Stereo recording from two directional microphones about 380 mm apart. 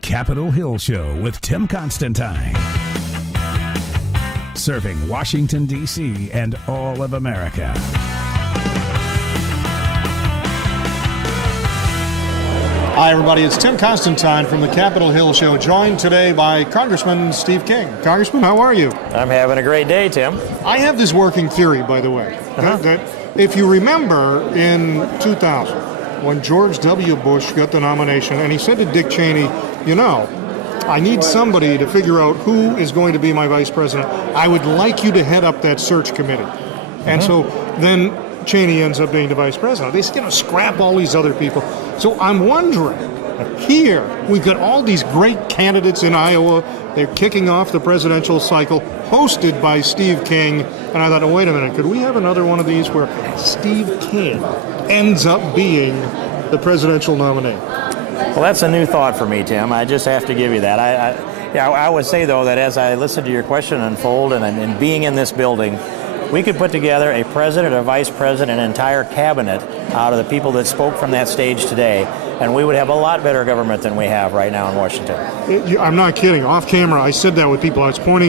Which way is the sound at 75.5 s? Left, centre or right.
Left.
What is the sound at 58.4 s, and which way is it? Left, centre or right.
Speech, centre.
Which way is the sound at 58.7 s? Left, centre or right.
Centre.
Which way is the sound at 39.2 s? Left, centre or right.
Left.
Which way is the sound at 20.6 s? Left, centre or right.
Left.